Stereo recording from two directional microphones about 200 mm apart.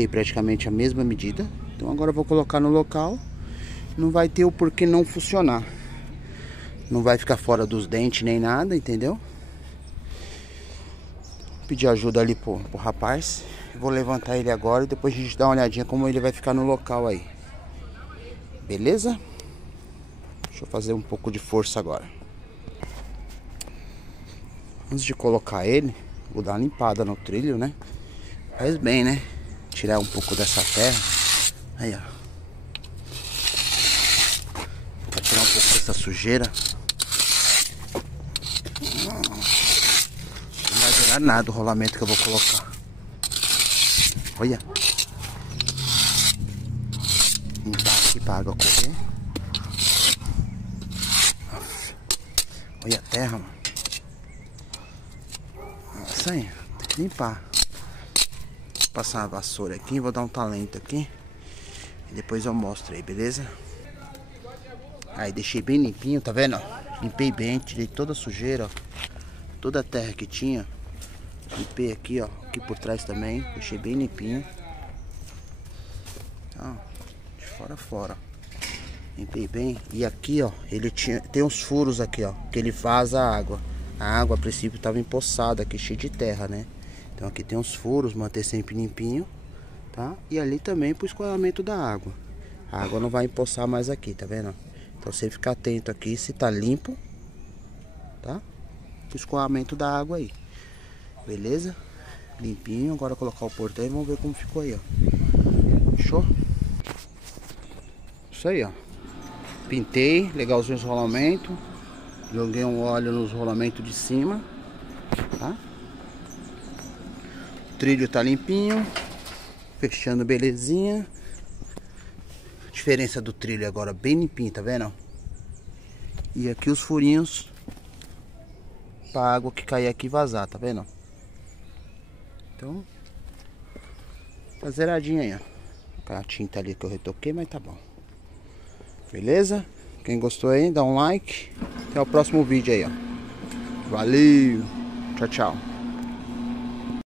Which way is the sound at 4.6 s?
10° left (ahead or behind).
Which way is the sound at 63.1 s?
Centre (ahead or behind).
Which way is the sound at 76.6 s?
10° right (ahead or behind).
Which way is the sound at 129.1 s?
5° right (ahead or behind).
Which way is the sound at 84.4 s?
5° left (ahead or behind).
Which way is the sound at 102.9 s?
10° right (ahead or behind).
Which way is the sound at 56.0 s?
15° left (ahead or behind).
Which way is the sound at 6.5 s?
10° left (ahead or behind).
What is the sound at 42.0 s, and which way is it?
Speech, 10° left (ahead or behind).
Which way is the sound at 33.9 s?
30° left (ahead or behind).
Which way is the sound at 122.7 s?
Centre (ahead or behind).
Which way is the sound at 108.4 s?
5° left (ahead or behind).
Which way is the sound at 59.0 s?
Centre (ahead or behind).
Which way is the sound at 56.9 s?
10° left (ahead or behind).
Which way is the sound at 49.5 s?
30° left (ahead or behind).